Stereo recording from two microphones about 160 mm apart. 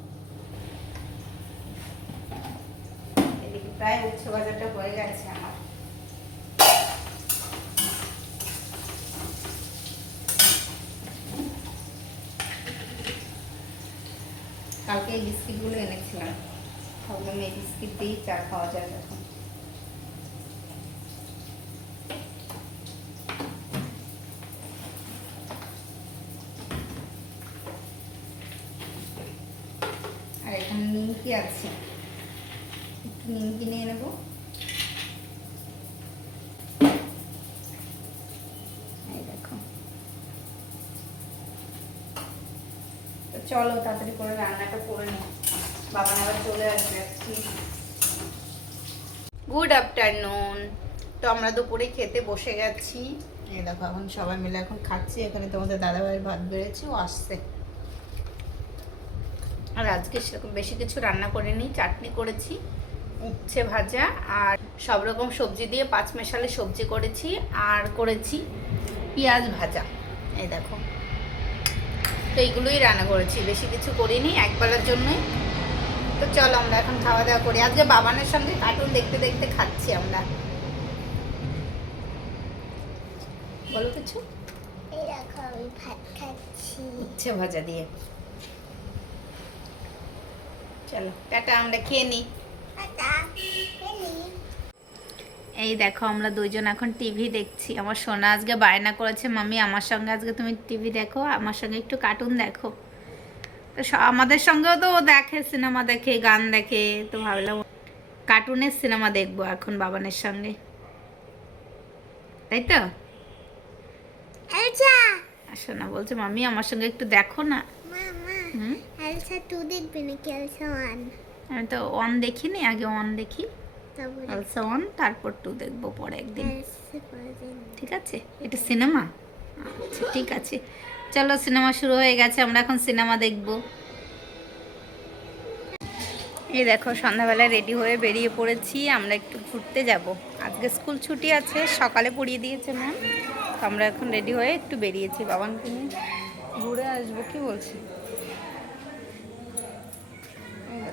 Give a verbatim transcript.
এদিকে প্রায় উচ্ছে ভাজাটা হয়ে গেছে আমার। কালকে এই বিস্কিটগুলো এনেছিলাম, ভাবলাম এই বিস্কিট দিয়েই চা খাওয়া যায় এখন। আর এখানে নিমকি আছে, একটু নিমকি নিয়ে নেবো। এই দেখো, তো চলো তাড়াতাড়ি করে রান্নাটা করে নিই, বাবা আবার চলে আসবে। Good afternoon. তো আমরা দুপুরে খেতে বসে গেছি। এই দেখো এখন সবাই মিলে এখন খাচ্ছি। এখানে তোমাদের দাদাভাইয়ের ভাত বেড়েছে, ও আসছে। আর আজকে সেরকম বেশি কিছু রান্না করিনি, চাটনি করেছি, উচ্ছে ভাজা আর সব রকম সবজি দিয়ে পাঁচ মেশালে সবজি করেছি, আর করেছি পেঁয়াজ ভাজা। এই দেখো, তো এইগুলোই রান্না করেছি, বেশি কিছু করিনি, একবেলার জন্যই। তো চলো আমরা এখন খাওয়া দাওয়া করি। আজকে বাবানের সঙ্গে কার্টুন দেখতে দেখতে খাচ্ছি আমরা। বলো কিছু। এই দেখো আমি ভাত খাচ্ছি উচ্ছে ভাজা দিয়ে। চলো টাটা, আমরা খেয়ে নিই। এই দেখো আমরা দুইজন এখন টিভি দেখছি। আমার সোনা আজকে বায়না করেছে, মাম্মি আমার সঙ্গে আজকে তুমি টিভি দেখো, আমার সঙ্গে একটু কার্টুন দেখো। তো আমাদের সঙ্গেও তো ও দেখে, সিনেমা দেখে, গান দেখে। তো ভাবলাম কার্টুনের সিনেমা দেখবো এখন বাবানের সঙ্গে, তাই তো? সোনা বলছে মাম্মি আমার সঙ্গে একটু দেখো না। আমি তো ওয়ান দেখিনি, আগে ওয়ান দেখি, এলসা ওয়ান, তারপর টু দেখবো পরে একদিন, ঠিক আছে? এটা সিনেমা, আচ্ছা ঠিক আছে। চলো সিনেমা শুরু হয়ে গেছে, আমরা এখন সিনেমা দেখব। এই দেখো সন্ধ্যাবেলায় রেডি হয়ে বেরিয়ে পড়েছি, আমরা একটু ঘুরতে যাব। আজকে স্কুল ছুটি আছে, সকালে পড়িয়ে দিয়েছে ম্যাম। তো আমরা এখন রেডি হয়ে একটু বেরিয়েছি, বাবানকে নিয়ে ঘুরে আসবো। কি বলছি?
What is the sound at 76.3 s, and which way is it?
A woman's voice, 15° left (ahead or behind).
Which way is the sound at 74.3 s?
10° left (ahead or behind).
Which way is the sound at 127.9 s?
5° left (ahead or behind).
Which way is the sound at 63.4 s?
10° left (ahead or behind).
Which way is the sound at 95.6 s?
5° left (ahead or behind).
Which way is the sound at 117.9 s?
25° left (ahead or behind).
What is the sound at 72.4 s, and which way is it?
A woman's voice, 5° left (ahead or behind).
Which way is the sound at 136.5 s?
5° left (ahead or behind).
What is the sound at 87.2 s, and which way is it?
A woman's voice, 40° left (ahead or behind).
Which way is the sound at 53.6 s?
30° left (ahead or behind).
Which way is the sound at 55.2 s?
45° left (ahead or behind).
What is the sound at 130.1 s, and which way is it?
A woman's voice, 5° left (ahead or behind).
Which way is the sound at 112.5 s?
10° left (ahead or behind).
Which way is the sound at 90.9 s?
40° left (ahead or behind).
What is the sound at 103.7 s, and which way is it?
A woman's voice, 10° left (ahead or behind).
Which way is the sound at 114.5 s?
20° left (ahead or behind).